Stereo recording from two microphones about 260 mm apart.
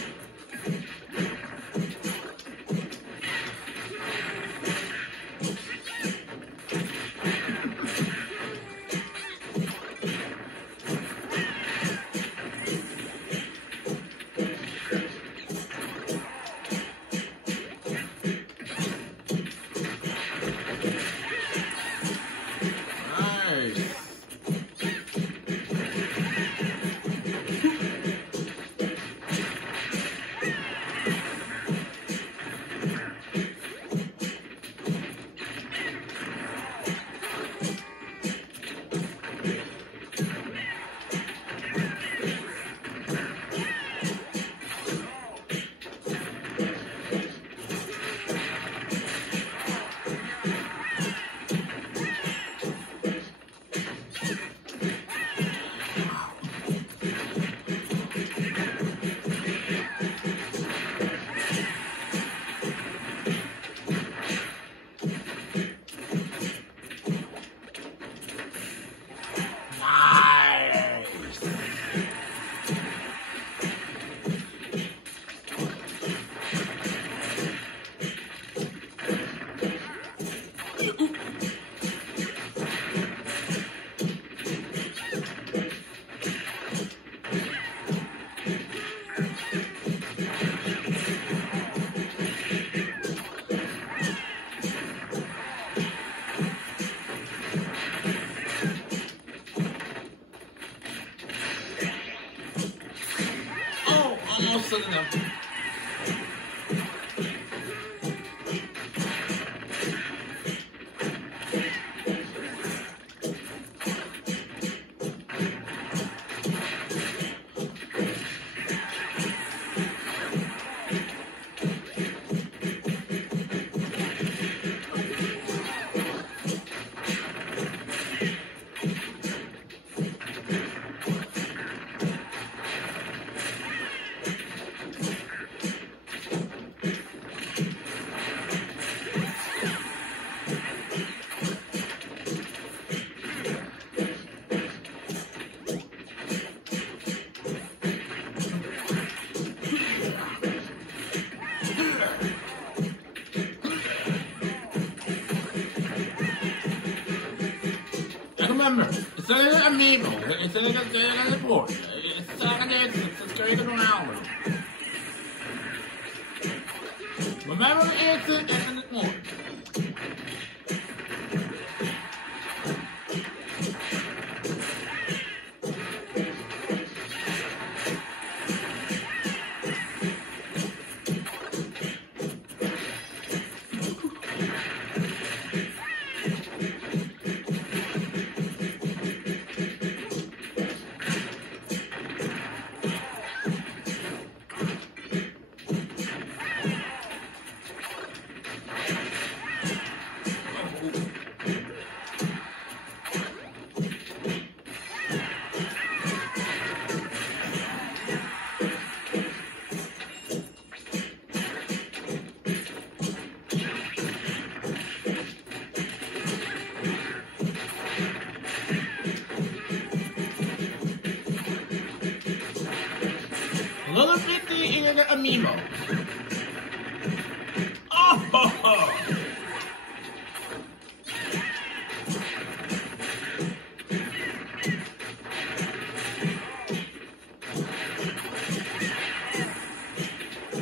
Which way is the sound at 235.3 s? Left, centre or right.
Centre.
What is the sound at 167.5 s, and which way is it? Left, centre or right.
Speech, left.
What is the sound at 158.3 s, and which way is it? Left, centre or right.
Chuckle, centre.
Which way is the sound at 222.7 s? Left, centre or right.
Centre.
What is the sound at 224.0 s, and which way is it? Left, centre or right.
A man's voice, left.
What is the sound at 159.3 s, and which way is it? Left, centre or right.
A man's voice, left.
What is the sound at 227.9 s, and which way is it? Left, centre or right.
Music, left.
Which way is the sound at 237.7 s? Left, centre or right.
Centre.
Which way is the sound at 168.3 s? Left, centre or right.
Centre.